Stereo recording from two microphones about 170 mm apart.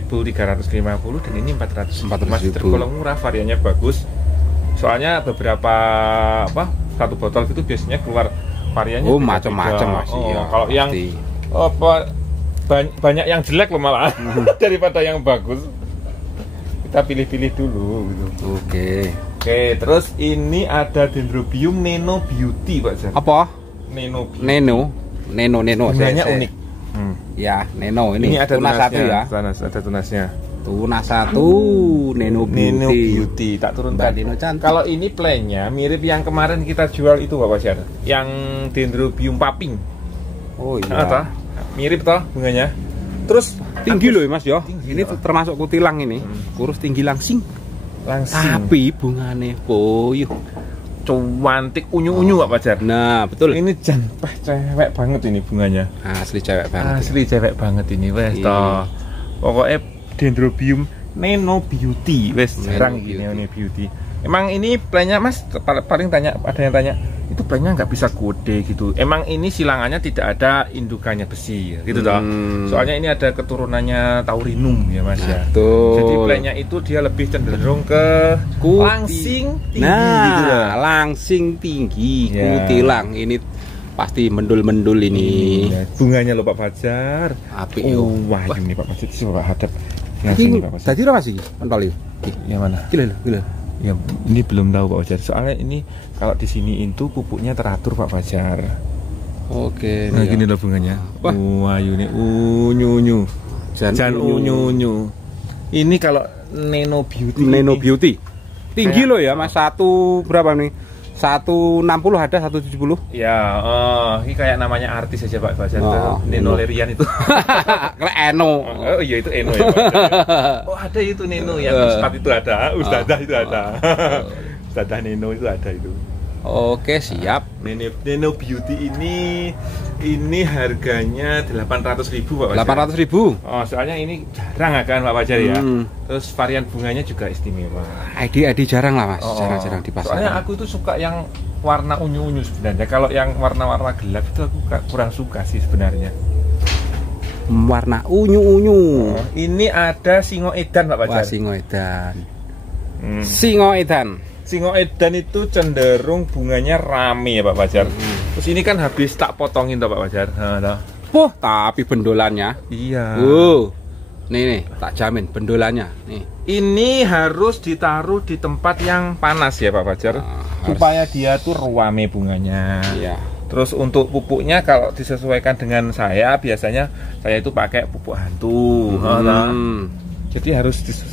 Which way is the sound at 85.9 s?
55° left (ahead or behind).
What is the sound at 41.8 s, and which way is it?
Speech, 10° left (ahead or behind).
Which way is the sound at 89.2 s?
35° left (ahead or behind).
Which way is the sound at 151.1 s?
15° right (ahead or behind).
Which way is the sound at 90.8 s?
20° right (ahead or behind).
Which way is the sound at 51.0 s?
5° left (ahead or behind).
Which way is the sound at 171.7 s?
55° right (ahead or behind).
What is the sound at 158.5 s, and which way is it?
Speech, centre (ahead or behind).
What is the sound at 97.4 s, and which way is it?
Speech, 20° left (ahead or behind).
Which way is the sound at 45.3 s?
15° right (ahead or behind).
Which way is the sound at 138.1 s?
10° right (ahead or behind).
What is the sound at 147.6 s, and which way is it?
A man's voice, 15° right (ahead or behind).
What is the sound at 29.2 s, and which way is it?
Speech, 10° left (ahead or behind).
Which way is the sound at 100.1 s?
75° left (ahead or behind).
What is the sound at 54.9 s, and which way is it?
Speech, 35° right (ahead or behind).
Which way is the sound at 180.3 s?
40° left (ahead or behind).